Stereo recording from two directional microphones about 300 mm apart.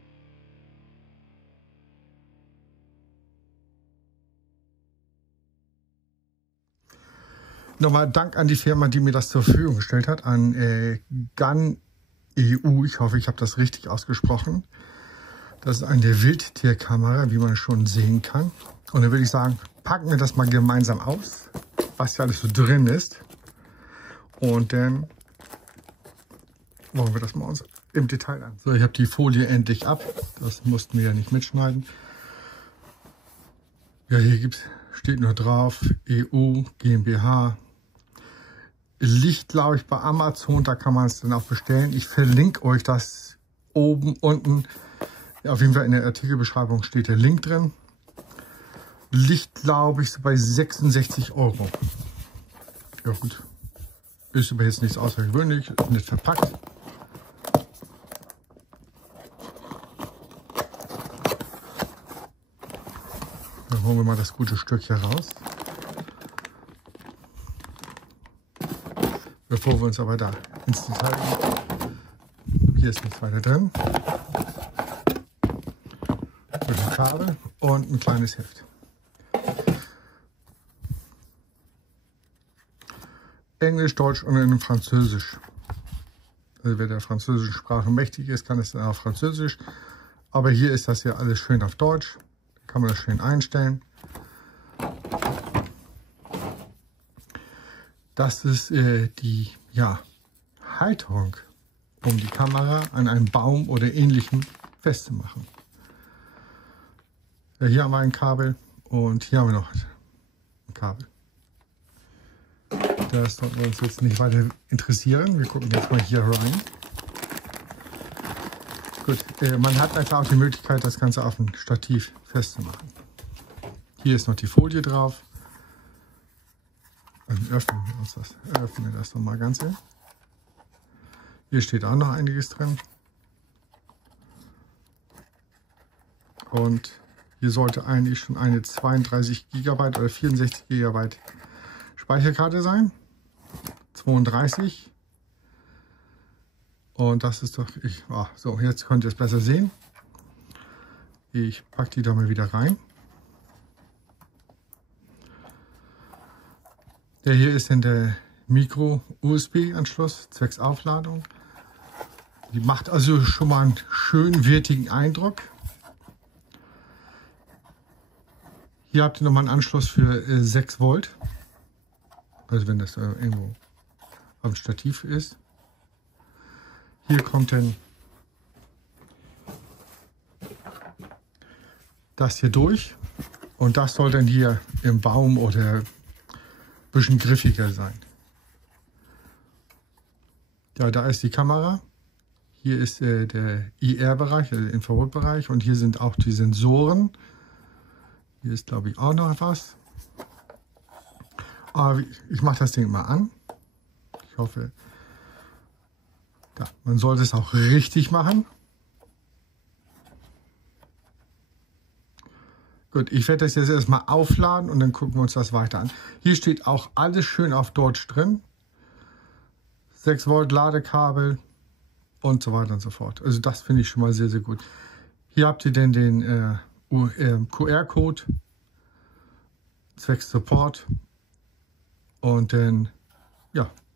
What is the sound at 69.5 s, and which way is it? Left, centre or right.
Speech, centre.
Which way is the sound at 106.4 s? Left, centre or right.
Centre.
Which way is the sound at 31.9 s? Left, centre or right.
Centre.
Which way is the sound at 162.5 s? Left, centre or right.
Centre.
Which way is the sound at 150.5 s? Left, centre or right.
Centre.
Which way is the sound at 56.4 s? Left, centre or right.
Centre.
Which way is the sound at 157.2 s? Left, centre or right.
Centre.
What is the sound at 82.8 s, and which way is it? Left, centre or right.
Speech, centre.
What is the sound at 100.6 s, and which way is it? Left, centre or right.
Speech, centre.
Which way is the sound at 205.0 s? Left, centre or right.
Centre.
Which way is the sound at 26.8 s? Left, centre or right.
Centre.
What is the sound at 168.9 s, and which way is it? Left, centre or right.
Speech, centre.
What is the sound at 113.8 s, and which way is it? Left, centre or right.
Speech, centre.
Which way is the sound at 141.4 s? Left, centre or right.
Centre.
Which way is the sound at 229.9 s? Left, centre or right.
Centre.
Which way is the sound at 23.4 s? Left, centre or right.
Centre.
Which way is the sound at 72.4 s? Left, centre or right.
Centre.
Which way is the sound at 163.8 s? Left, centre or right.
Centre.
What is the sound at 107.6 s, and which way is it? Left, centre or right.
Speech, centre.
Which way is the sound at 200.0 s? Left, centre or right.
Centre.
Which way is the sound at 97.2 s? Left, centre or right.
Centre.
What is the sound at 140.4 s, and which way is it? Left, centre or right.
Speech, centre.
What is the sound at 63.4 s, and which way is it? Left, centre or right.
Speech, centre.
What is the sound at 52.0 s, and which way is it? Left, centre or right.
Dog, centre.